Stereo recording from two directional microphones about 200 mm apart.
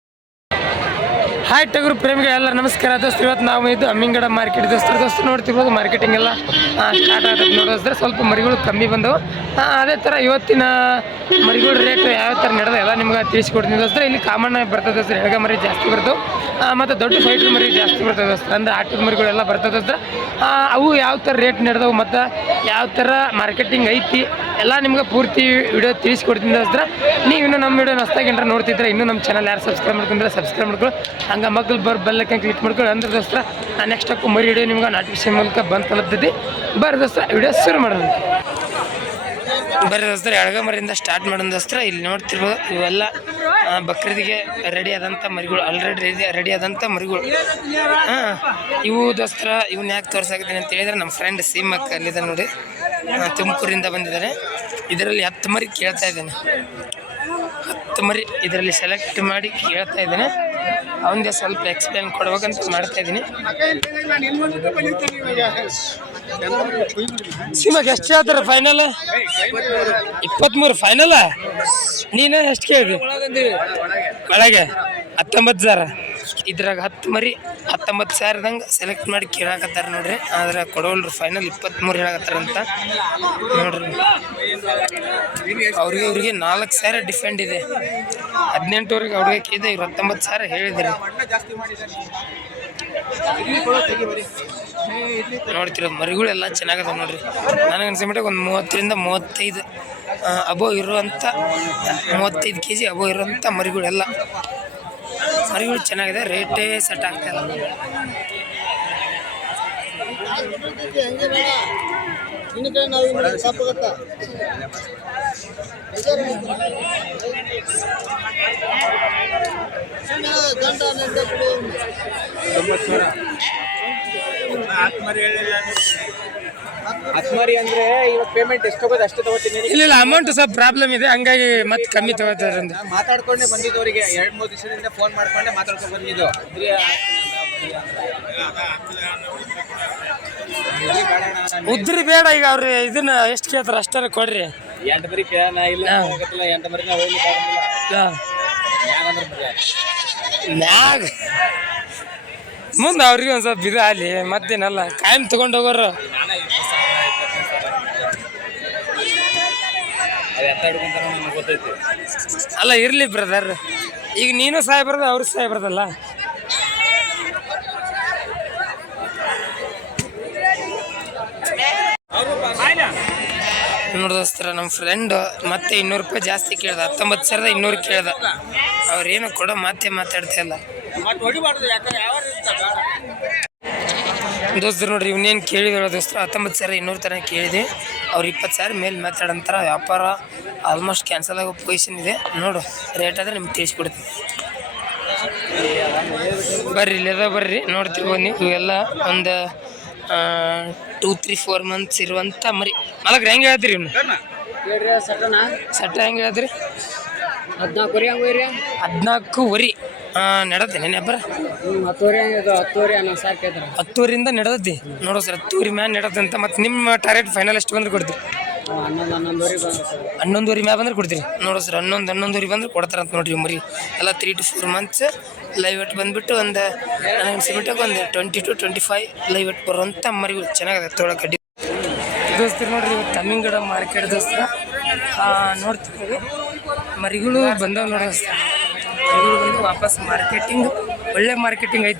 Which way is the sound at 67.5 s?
15° right (ahead or behind).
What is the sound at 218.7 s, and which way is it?
Speech, 40° left (ahead or behind).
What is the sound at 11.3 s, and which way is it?
A man's voice, 15° right (ahead or behind).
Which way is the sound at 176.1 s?
Centre (ahead or behind).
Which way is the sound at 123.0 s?
55° right (ahead or behind).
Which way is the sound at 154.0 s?
10° right (ahead or behind).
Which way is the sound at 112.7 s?
60° right (ahead or behind).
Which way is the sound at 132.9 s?
35° right (ahead or behind).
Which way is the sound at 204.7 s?
35° left (ahead or behind).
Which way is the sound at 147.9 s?
50° right (ahead or behind).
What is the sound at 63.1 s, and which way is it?
Speech, 65° right (ahead or behind).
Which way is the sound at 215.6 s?
5° right (ahead or behind).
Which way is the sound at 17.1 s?
10° right (ahead or behind).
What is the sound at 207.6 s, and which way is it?
Speech, 35° left (ahead or behind).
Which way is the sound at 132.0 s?
55° right (ahead or behind).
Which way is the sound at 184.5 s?
Centre (ahead or behind).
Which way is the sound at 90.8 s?
25° right (ahead or behind).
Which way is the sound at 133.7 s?
55° right (ahead or behind).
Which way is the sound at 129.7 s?
55° right (ahead or behind).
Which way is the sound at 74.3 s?
35° right (ahead or behind).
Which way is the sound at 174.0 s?
10° right (ahead or behind).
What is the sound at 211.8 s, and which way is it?
Speech, 35° left (ahead or behind).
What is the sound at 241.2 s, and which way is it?
Speech, centre (ahead or behind).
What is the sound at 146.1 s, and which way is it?
Speech, 30° right (ahead or behind).